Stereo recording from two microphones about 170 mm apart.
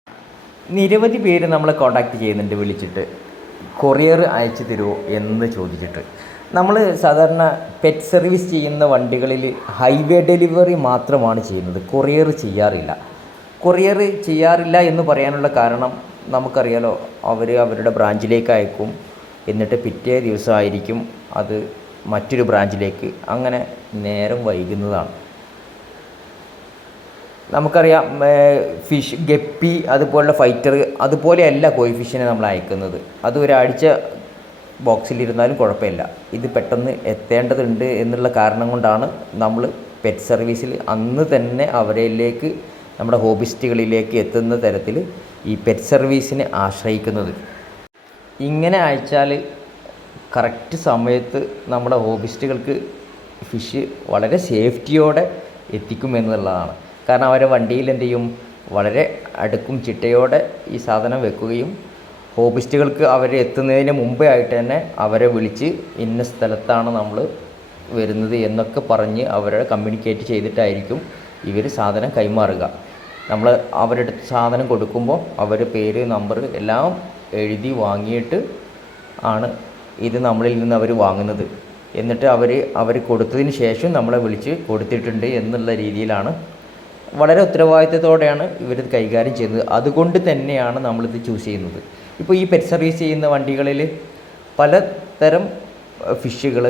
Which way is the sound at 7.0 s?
15° right (ahead or behind).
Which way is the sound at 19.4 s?
10° right (ahead or behind).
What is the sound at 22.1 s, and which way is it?
Speech, 5° right (ahead or behind).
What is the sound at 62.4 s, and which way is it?
Speech, 15° left (ahead or behind).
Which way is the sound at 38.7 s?
15° right (ahead or behind).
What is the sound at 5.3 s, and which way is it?
Speech, 20° right (ahead or behind).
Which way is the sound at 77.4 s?
Centre (ahead or behind).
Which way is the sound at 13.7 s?
10° right (ahead or behind).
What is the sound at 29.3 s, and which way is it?
A man's voice, 15° right (ahead or behind).